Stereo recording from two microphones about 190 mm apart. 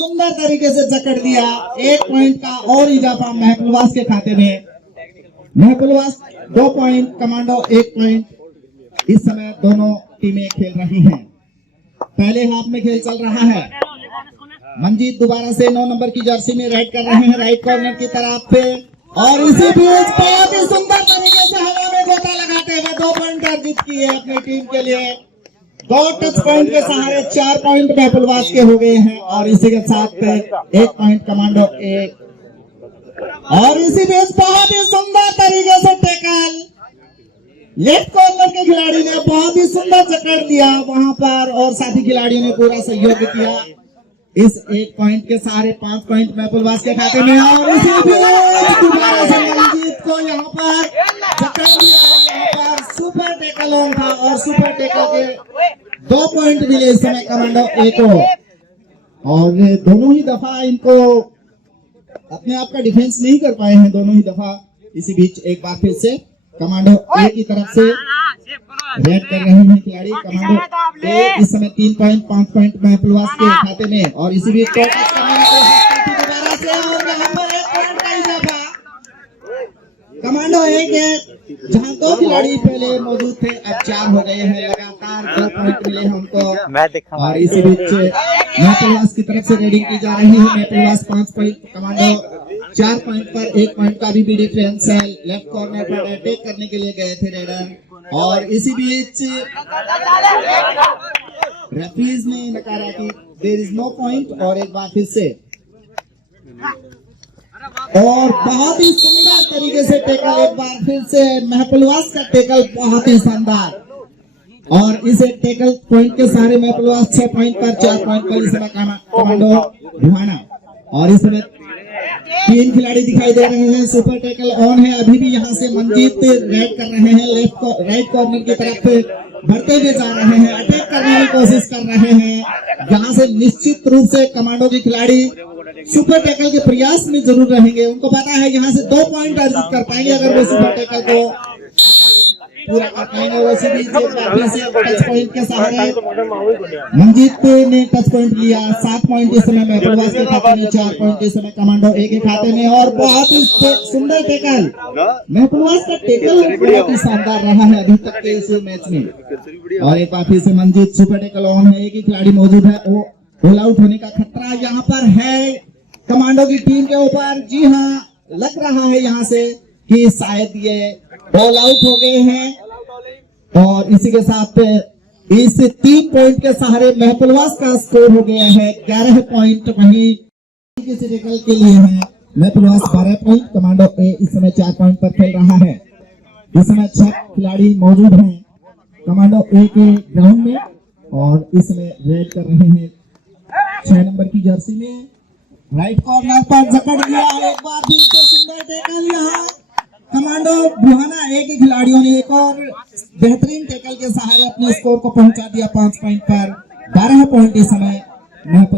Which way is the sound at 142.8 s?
65° right (ahead or behind).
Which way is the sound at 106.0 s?
15° left (ahead or behind).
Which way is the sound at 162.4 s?
70° right (ahead or behind).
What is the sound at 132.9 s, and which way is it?
A man's voice, 65° right (ahead or behind).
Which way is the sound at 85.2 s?
60° left (ahead or behind).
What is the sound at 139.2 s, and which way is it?
A man's voice, 65° right (ahead or behind).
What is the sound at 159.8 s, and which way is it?
A man's voice, 70° right (ahead or behind).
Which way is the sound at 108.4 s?
70° right (ahead or behind).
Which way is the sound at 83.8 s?
70° right (ahead or behind).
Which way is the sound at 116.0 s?
70° right (ahead or behind).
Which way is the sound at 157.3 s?
65° right (ahead or behind).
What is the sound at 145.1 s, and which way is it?
A man's voice, 50° right (ahead or behind).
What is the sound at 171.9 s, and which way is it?
Speech, 60° right (ahead or behind).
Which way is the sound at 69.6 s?
50° right (ahead or behind).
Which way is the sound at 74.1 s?
50° right (ahead or behind).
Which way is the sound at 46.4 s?
70° right (ahead or behind).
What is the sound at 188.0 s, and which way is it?
Speech, 30° right (ahead or behind).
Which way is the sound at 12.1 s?
55° right (ahead or behind).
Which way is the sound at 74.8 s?
50° left (ahead or behind).